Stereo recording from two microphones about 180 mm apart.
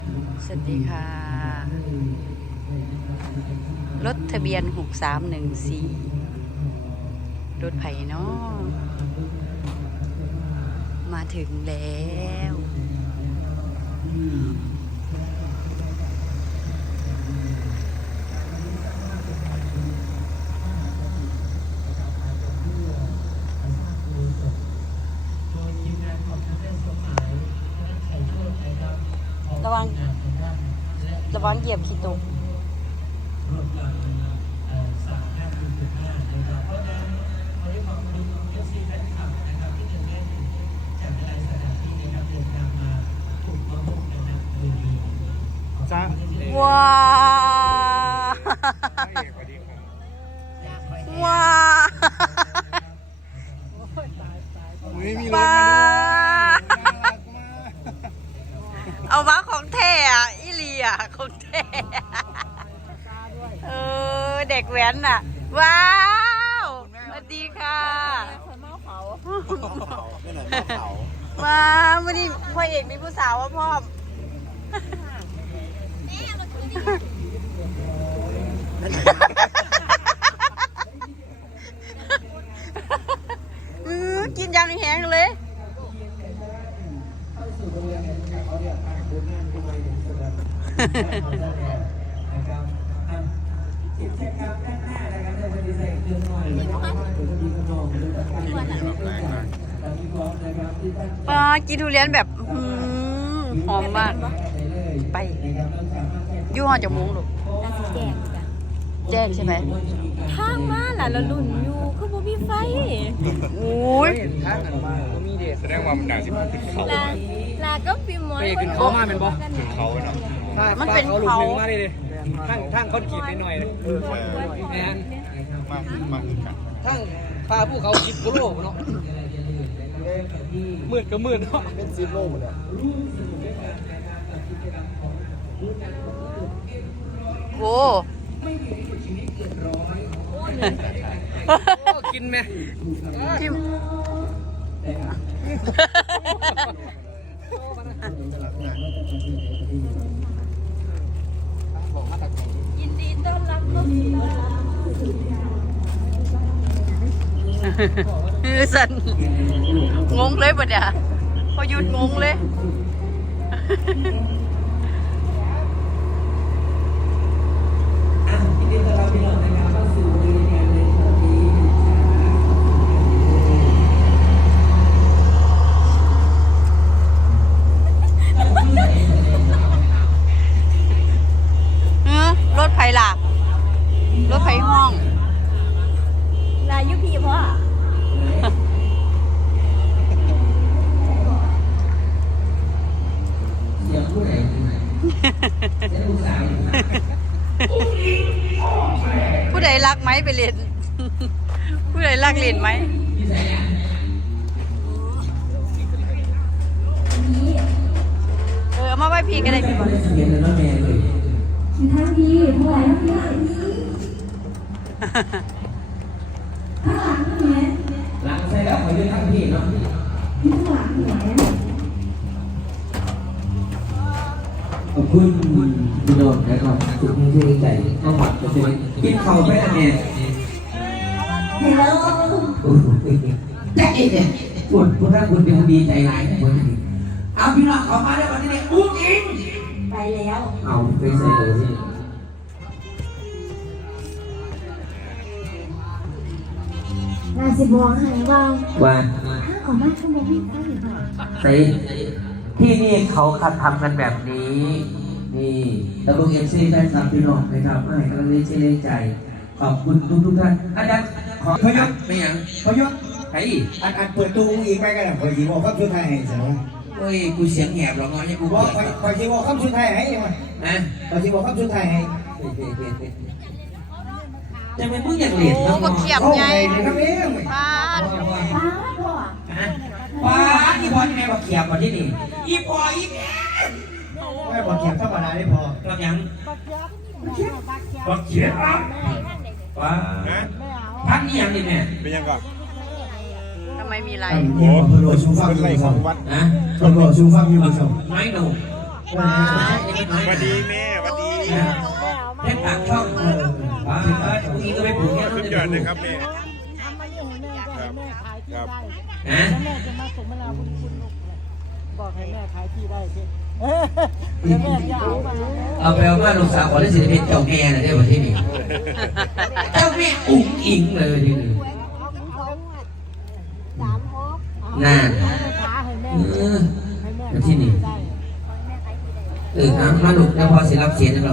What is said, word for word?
สวัสดีค่ะรถทะเบียนหกสามหนึ่งสี่รถไผ่เนาะมาถึงแล้วระวังระวังเหยียบขี้ตกว้าว้าว้าเอามาของแท้อะอีเลียของแท้เออเด็กแว้นอะว้าวสวัสดีค่ะมาวันนี้พ่อเอกมีผู้สาวว่าพ่ออือกินยังแห้งเลยปลากินทุเรียนแบบหอมมากไปยู่ห่อจากมุ้งลูกแจ้งใช่ไหมทางมาหล่ะเราลุ่นอยู่คือบ่มีไฟโอ้ยทางนั้นมาบ่มีเด็กแสดงว่ามันหนาสิมาขึ้นเขาลาลาก็ฟิล์มมอยขึ้นเขามาเป็นบ่ขึ้นเขาเนาะมันเป็นเขาลุกนึงมาดิทางทางคอนกรีตหน่อยเออแม่นมามาขึ้นกันทางพาภูเขาสิบกิโลเนาะมืดก็มืดเนาะเป็นสิบโลหมดเลยโอ้กินไหมกินยินดีต้อนรับลูกคือสันงงเลยปะเนี่ยพอหยุดงงเลย รถไฟล่ะรถไฟห้องลายยุพีพ่อเสียงผู้ใดผู้ใดผู้ใดรักไหมไปเล่นผู้ใดรักเล่นไหมเออเอามาไว้พี่ก็ได้พี่บอลทั้งดีเท่าไหร่ทั้งหลังทั้งหลังใช่ไหมหลังใช่แล้วไปด้วยทั้งพี่เนาะทั้งหลังไหนขอบคุณพี่น้องนะครับทุกท่านที่ดีใจเข้ามาจะเป็นกินข้าวไปแล้วเนี่ยฮัลโหลใจเนี่ยปวดปวดถ้าคุณเป็นคนดีใจร้ายปวดเอาพี่น้องเข้ามาได้วันนี้อุ้งอิงไปแล้วเอาไปใส่เลยสิน่าสิบอกให้ว่าว่าขอมาชั่วโมงนี้ใส่ที่นี่เขาคัดทำกันแบบนี้นี่แล้วก็เอฟซีได้ทำพี่น้องนะครับให้กำลังใจเชื่อใจขอบคุณทุกทุกท่านอาจารย์ขอพยศไม่ยังพยศใครอันอันเปิดตู้อีกไปกันหรอพอดีบอกเขาชุดไทยให้ใช่ไหมโอ้ยกูเสียงแหบหรอกน้อยนี่กูบอกพอดีบอกเขาชุดไทยให้มานะพอดีบอกเขาชุดไทยให้จะเป็นผู้อยากเรียนโอ้เขียบใหญ่ป้าป้าอีพอที่แม่บอกเขียบก่อนที่นี่อีพออีแม่แม่บอกเขียบธรรมดาได้พอเรายังบอกเขียบป้าพักนี่ยังนี่แม่เป็นยังก่อนทำไมมีไรโอ้โหชูฟังอยู่สองวัดนะโอ้โหชูฟังอยู่สองไม่หนูสวัสดีแม่สวัสดีเล่นปากช่องป้าพรุ่งนี้ก็ไม่ผูกเนี่ยขึ้นยอดเลยครับแม่ครับนะแม่จะมาส่งมาลาคุณคุณลูกบอกให้แม่ขายที่ได้สิเออแม่จะเอามาเอาไปเอามาลูกสาวขอได้สิเป็นเจ้าแม่เลยได้วันที่นี่เจ้าแม่อุ้งอิงเลยทีนี้น่าเออที่นี่เออมาลูกแล้วพอสิรับเสียงเรา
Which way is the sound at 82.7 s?
Centre (ahead or behind).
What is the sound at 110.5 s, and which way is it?
Speech, centre (ahead or behind).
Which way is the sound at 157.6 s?
10° right (ahead or behind).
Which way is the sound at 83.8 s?
20° left (ahead or behind).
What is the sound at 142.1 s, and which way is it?
A man's voice, 65° left (ahead or behind).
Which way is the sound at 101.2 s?
10° left (ahead or behind).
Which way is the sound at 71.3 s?
15° left (ahead or behind).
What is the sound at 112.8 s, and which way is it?
Speech, 75° left (ahead or behind).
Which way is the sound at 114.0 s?
70° left (ahead or behind).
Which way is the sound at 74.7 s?
5° left (ahead or behind).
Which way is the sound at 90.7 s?
5° left (ahead or behind).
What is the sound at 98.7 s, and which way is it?
Vehicle, 25° left (ahead or behind).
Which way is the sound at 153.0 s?
65° left (ahead or behind).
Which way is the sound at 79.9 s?
15° left (ahead or behind).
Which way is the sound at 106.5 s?
20° left (ahead or behind).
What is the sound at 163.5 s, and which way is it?
Speech, centre (ahead or behind).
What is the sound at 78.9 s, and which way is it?
Speech, 20° left (ahead or behind).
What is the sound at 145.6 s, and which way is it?
Speech, 25° left (ahead or behind).